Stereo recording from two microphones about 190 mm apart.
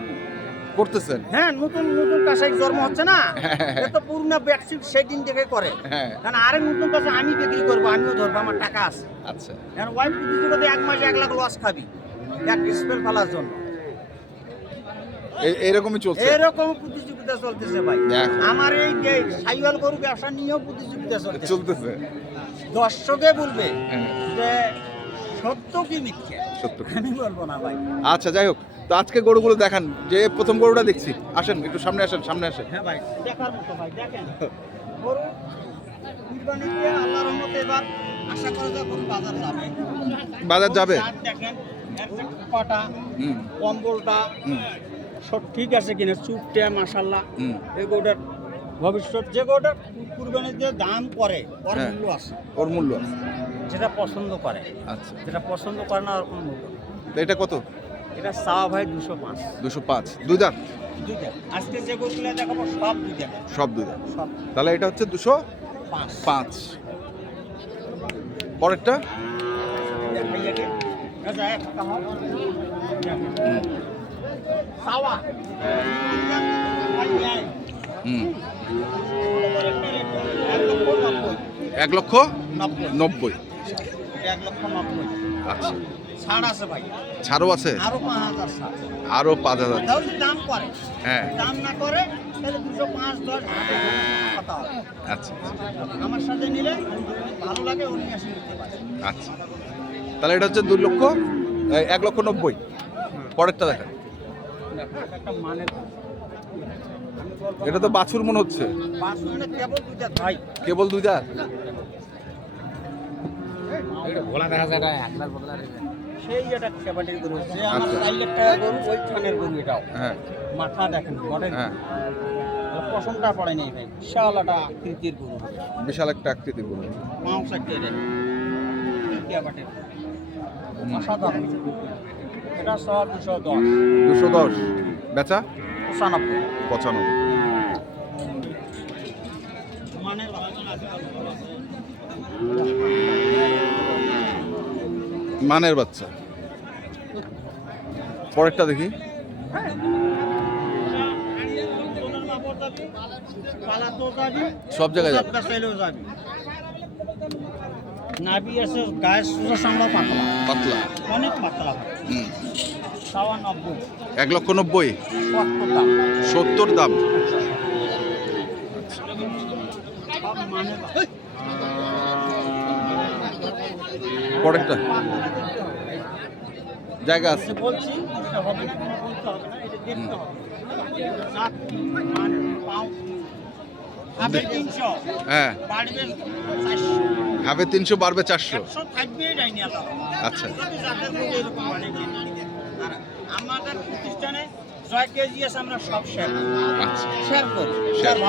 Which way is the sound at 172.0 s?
40° left (ahead or behind).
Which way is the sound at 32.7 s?
60° left (ahead or behind).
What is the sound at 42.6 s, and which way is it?
Speech, 30° right (ahead or behind).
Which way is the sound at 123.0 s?
20° right (ahead or behind).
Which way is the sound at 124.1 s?
30° right (ahead or behind).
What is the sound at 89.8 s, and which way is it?
Speech, 15° left (ahead or behind).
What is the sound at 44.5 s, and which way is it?
Speech, 55° right (ahead or behind).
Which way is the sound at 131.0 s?
25° right (ahead or behind).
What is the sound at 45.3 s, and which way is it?
Speech, 35° right (ahead or behind).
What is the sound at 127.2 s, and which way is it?
Cattle, 45° right (ahead or behind).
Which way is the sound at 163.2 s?
25° left (ahead or behind).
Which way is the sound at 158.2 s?
40° left (ahead or behind).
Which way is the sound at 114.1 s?
40° left (ahead or behind).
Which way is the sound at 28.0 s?
Centre (ahead or behind).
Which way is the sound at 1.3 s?
10° left (ahead or behind).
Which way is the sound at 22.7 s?
15° left (ahead or behind).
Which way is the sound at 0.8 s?
Centre (ahead or behind).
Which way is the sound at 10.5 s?
15° left (ahead or behind).